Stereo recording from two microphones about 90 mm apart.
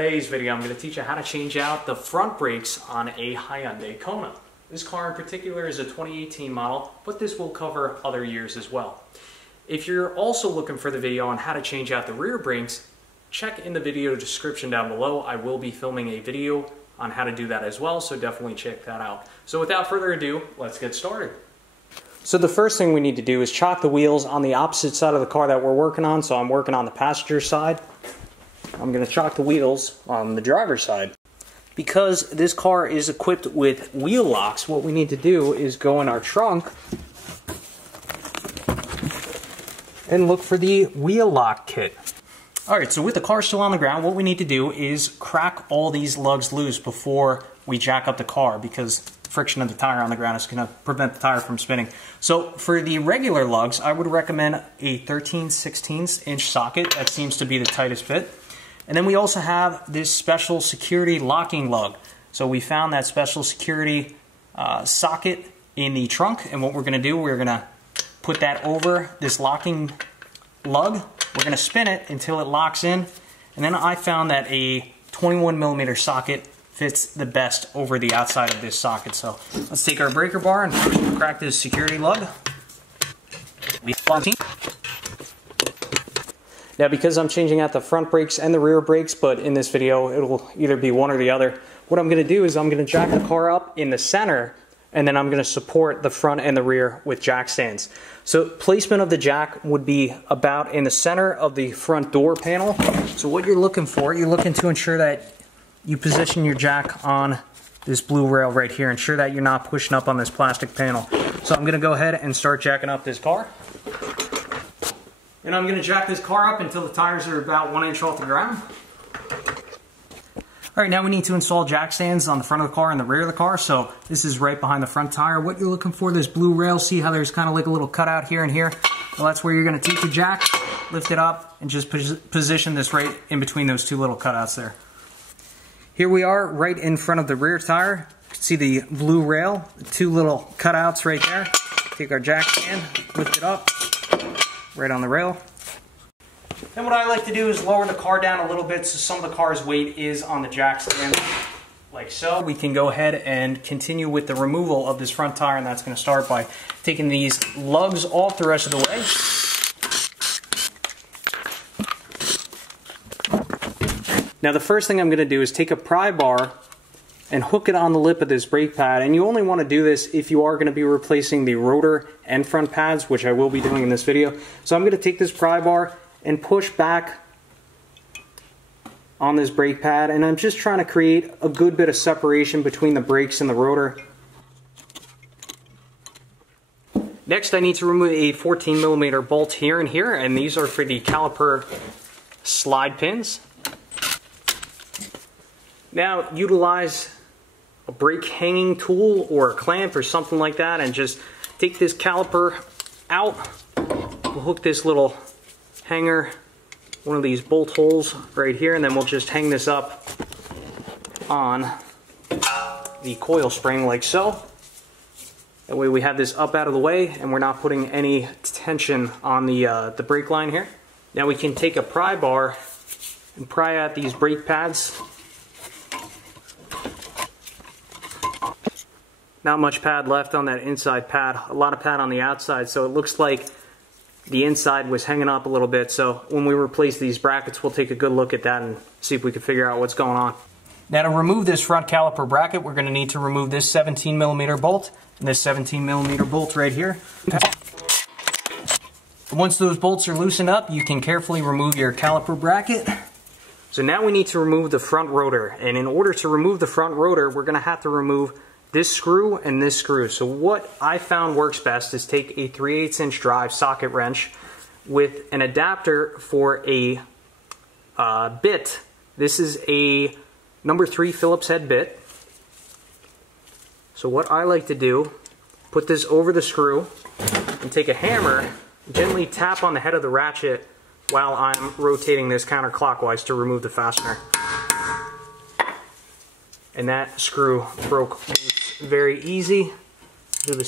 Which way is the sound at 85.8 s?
10° right (ahead or behind).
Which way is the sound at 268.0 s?
30° right (ahead or behind).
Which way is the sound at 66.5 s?
15° right (ahead or behind).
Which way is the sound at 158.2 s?
5° right (ahead or behind).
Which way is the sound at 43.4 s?
5° right (ahead or behind).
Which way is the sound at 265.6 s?
40° right (ahead or behind).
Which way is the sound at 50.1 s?
35° right (ahead or behind).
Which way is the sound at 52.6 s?
30° right (ahead or behind).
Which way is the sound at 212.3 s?
Centre (ahead or behind).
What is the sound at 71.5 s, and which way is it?
Speech, 30° right (ahead or behind).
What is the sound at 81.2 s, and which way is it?
Speech, 10° right (ahead or behind).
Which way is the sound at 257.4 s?
35° right (ahead or behind).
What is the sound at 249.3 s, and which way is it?
Speech, 15° right (ahead or behind).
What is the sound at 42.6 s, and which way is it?
Speech, 25° right (ahead or behind).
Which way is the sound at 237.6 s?
40° right (ahead or behind).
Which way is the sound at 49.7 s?
20° right (ahead or behind).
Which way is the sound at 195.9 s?
15° right (ahead or behind).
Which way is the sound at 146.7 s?
5° left (ahead or behind).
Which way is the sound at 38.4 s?
15° right (ahead or behind).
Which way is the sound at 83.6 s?
10° right (ahead or behind).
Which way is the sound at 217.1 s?
40° right (ahead or behind).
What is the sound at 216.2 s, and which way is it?
Speech, 50° right (ahead or behind).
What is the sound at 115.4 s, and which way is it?
Speech, 35° right (ahead or behind).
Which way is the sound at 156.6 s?
15° right (ahead or behind).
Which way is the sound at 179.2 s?
20° right (ahead or behind).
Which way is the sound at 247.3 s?
25° right (ahead or behind).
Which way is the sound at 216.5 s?
20° right (ahead or behind).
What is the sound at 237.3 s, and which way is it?
Speech, 25° right (ahead or behind).